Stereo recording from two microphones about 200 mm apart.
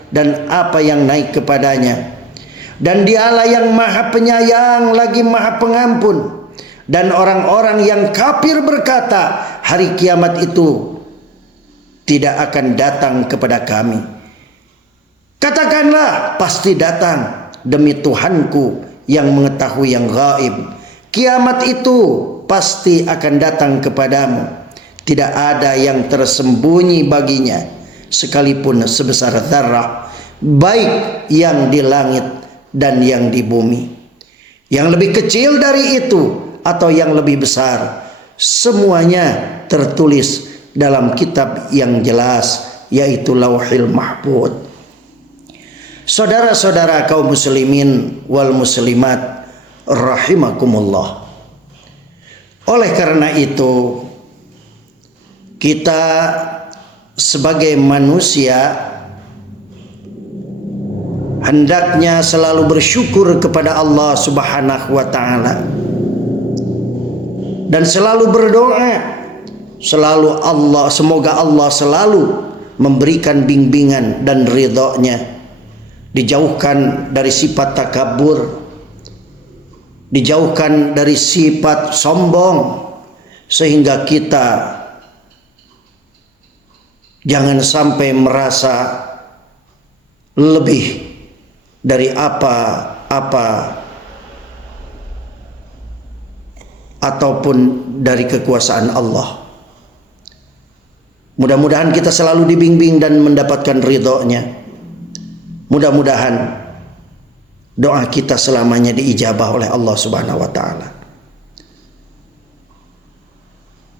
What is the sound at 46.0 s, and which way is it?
A man's voice, 20° right (ahead or behind).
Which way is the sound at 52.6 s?
20° right (ahead or behind).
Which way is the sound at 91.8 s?
20° right (ahead or behind).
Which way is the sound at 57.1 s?
20° right (ahead or behind).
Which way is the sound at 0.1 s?
20° right (ahead or behind).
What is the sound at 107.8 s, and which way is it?
A man's voice, 20° right (ahead or behind).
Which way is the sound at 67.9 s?
20° right (ahead or behind).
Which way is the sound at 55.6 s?
20° right (ahead or behind).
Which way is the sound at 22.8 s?
20° right (ahead or behind).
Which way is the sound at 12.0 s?
20° right (ahead or behind).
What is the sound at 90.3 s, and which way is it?
A man's voice, 20° right (ahead or behind).